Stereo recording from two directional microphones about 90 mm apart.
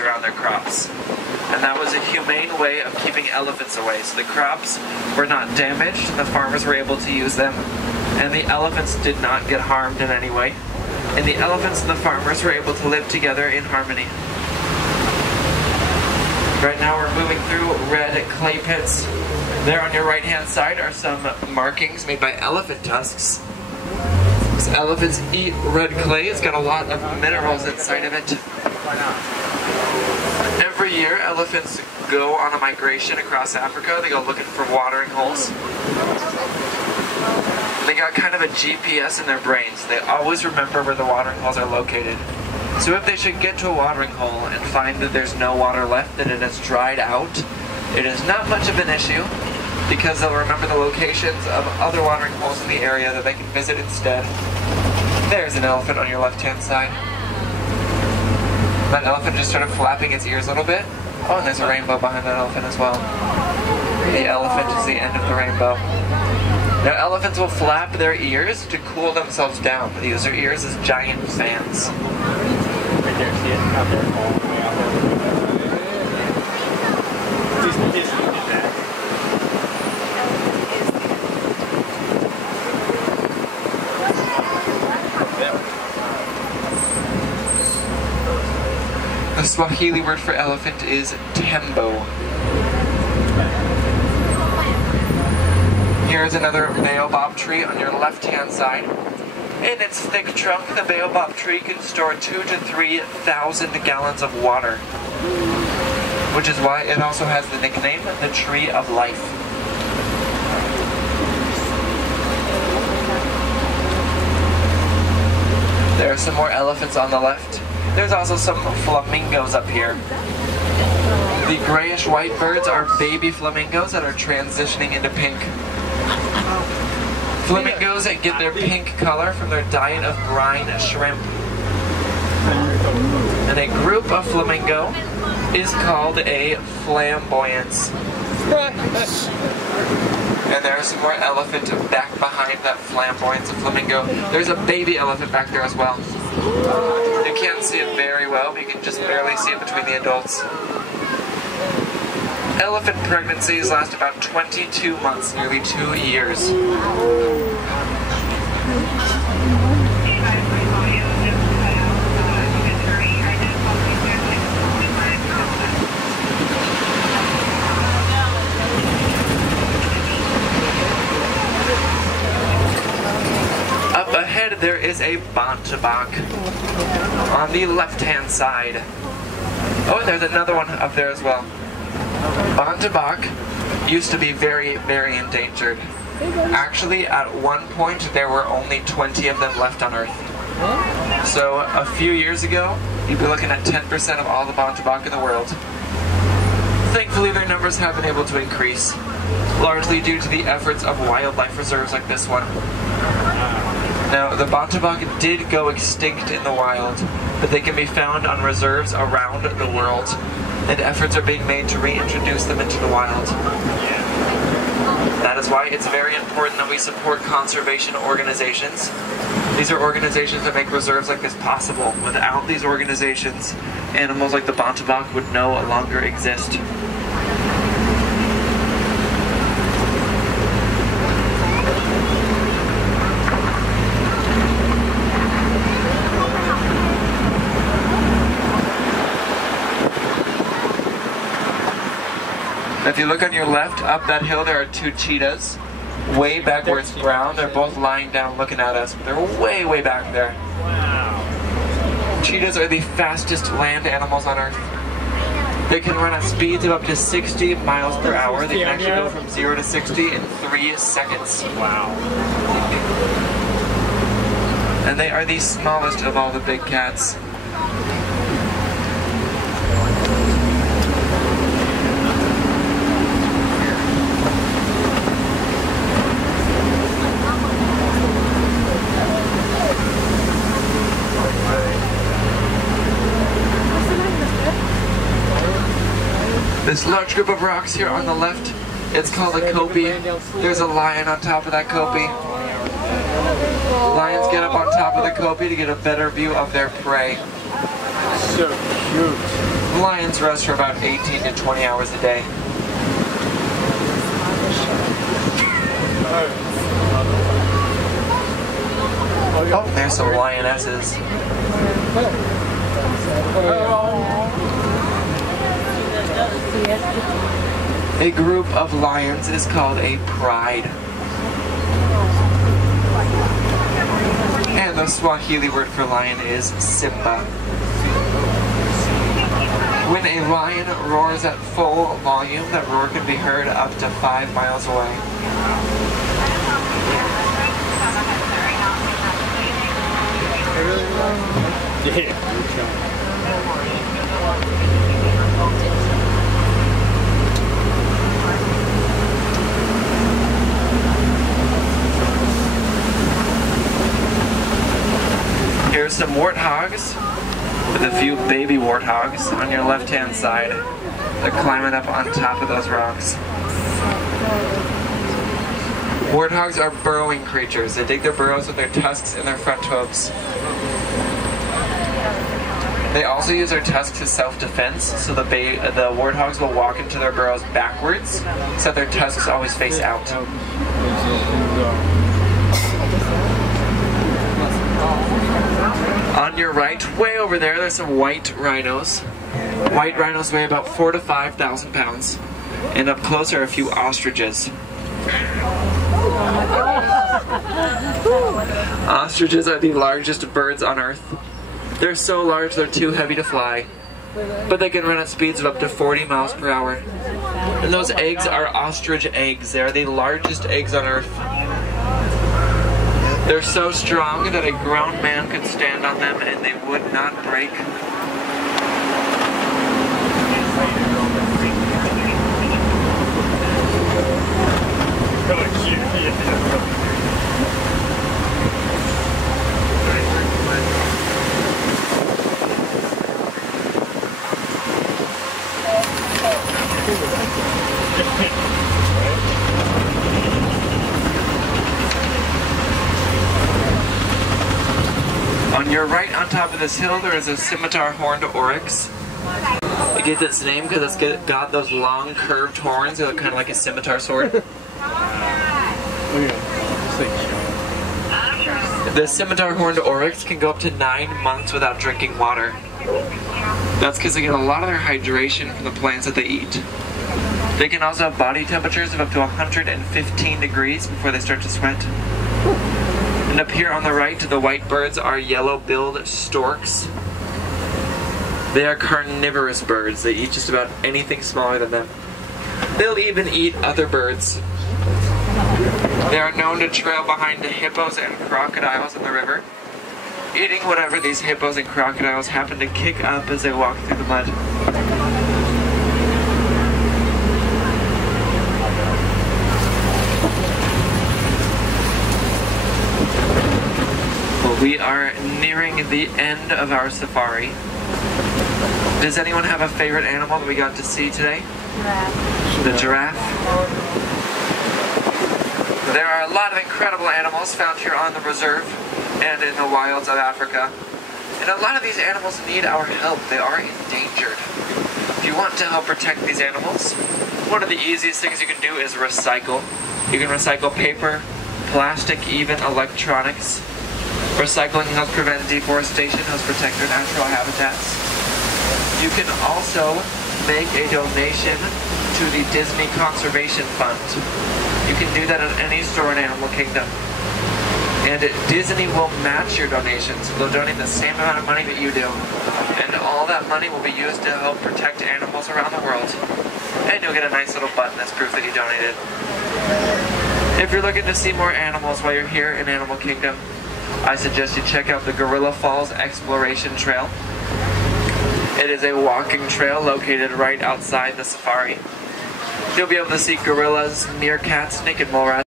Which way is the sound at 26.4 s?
5° left (ahead or behind).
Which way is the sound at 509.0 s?
25° left (ahead or behind).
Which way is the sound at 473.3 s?
25° left (ahead or behind).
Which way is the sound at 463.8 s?
5° right (ahead or behind).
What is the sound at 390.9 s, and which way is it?
Speech, 25° right (ahead or behind).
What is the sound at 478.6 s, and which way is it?
Speech, 10° right (ahead or behind).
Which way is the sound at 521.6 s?
30° left (ahead or behind).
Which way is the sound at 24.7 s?
35° right (ahead or behind).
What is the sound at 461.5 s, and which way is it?
Speech, 15° right (ahead or behind).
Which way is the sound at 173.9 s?
30° left (ahead or behind).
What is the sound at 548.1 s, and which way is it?
Speech, 30° left (ahead or behind).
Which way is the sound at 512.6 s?
20° left (ahead or behind).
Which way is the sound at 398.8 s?
25° right (ahead or behind).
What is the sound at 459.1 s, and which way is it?
Speech, 35° right (ahead or behind).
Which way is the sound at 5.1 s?
25° left (ahead or behind).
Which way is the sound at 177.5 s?
35° left (ahead or behind).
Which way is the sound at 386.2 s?
30° left (ahead or behind).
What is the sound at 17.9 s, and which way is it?
Speech, 25° left (ahead or behind).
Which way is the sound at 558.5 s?
25° left (ahead or behind).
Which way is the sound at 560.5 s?
20° left (ahead or behind).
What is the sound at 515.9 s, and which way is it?
Speech, 20° left (ahead or behind).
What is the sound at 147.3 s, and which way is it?
Speech, 35° left (ahead or behind).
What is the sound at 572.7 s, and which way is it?
Speech, 25° left (ahead or behind).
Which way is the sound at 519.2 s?
20° left (ahead or behind).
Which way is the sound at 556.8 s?
20° left (ahead or behind).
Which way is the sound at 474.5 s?
5° right (ahead or behind).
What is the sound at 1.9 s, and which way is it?
Speech, 30° left (ahead or behind).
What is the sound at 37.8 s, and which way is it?
Speech, 30° left (ahead or behind).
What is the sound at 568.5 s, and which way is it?
Speech, 30° left (ahead or behind).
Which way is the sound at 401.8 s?
30° right (ahead or behind).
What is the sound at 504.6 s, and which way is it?
Speech, 15° left (ahead or behind).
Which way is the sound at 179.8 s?
30° left (ahead or behind).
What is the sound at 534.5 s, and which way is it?
Speech, 10° left (ahead or behind).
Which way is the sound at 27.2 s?
25° left (ahead or behind).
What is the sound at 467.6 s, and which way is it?
Speech, 10° left (ahead or behind).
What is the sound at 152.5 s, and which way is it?
Speech, 30° left (ahead or behind).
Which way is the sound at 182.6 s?
35° left (ahead or behind).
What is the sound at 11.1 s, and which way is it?
Speech, 25° left (ahead or behind).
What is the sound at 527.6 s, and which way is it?
Speech, 20° left (ahead or behind).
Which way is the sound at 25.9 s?
10° right (ahead or behind).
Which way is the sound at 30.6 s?
35° left (ahead or behind).